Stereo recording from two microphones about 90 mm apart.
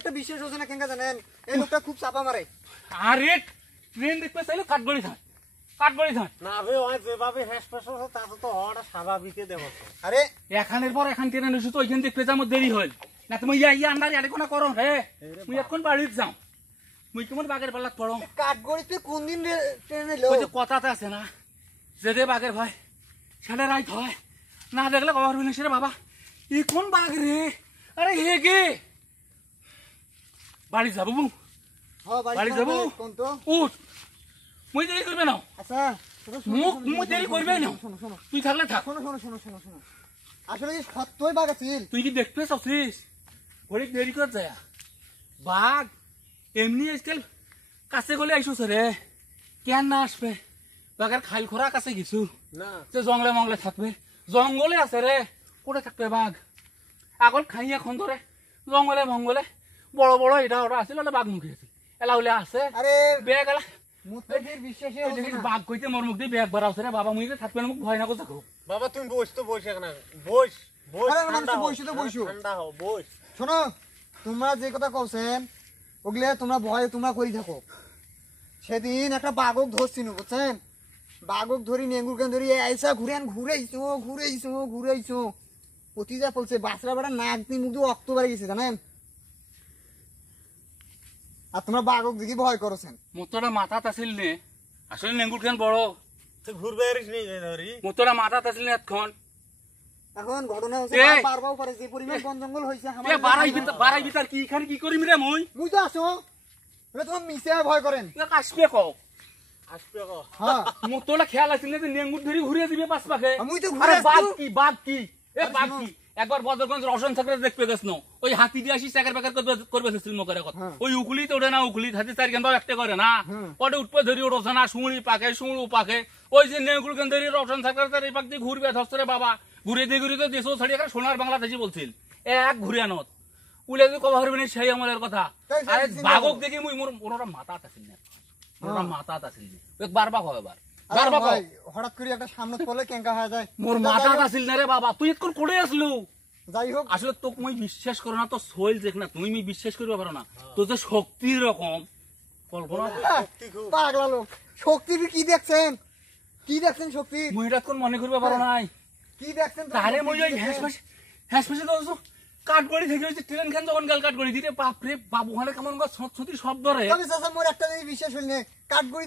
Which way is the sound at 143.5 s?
35° right (ahead or behind).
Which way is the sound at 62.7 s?
45° left (ahead or behind).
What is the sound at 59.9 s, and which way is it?
Speech, 30° right (ahead or behind).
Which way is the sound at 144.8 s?
20° right (ahead or behind).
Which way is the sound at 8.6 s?
50° left (ahead or behind).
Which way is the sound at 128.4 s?
30° left (ahead or behind).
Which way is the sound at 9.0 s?
35° left (ahead or behind).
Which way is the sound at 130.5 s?
45° right (ahead or behind).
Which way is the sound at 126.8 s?
15° right (ahead or behind).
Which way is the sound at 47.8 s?
20° right (ahead or behind).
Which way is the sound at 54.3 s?
55° right (ahead or behind).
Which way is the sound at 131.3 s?
10° right (ahead or behind).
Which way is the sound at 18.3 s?
15° left (ahead or behind).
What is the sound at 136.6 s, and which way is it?
Speech, 20° right (ahead or behind).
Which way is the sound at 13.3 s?
20° right (ahead or behind).